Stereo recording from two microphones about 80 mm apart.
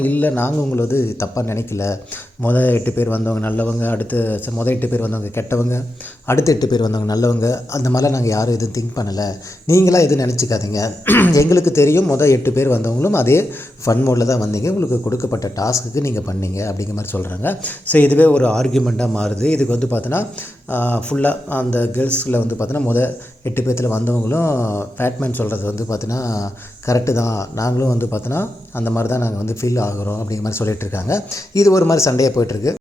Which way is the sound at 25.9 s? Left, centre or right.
Left.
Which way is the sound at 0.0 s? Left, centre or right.
Left.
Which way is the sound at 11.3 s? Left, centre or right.
Left.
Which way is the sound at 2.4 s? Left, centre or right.
Left.